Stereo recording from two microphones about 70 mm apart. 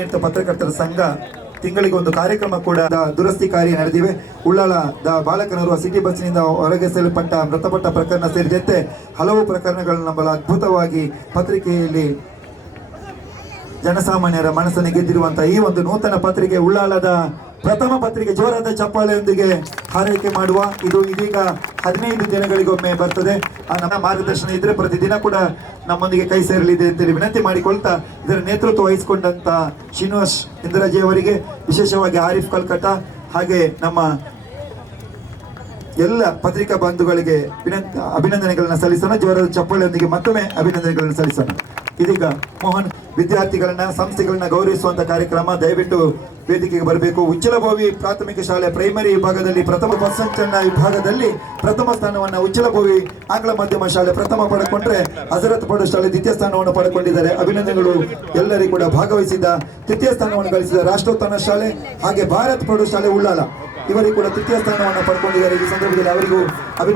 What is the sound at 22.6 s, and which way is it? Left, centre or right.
A man's voice, right.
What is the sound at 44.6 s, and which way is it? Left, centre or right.
A man's voice, right.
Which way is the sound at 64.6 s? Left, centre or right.
Left.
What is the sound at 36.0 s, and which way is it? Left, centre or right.
A man's voice, right.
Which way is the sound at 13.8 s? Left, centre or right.
Right.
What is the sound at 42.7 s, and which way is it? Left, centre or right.
A man's voice, right.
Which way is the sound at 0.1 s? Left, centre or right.
Right.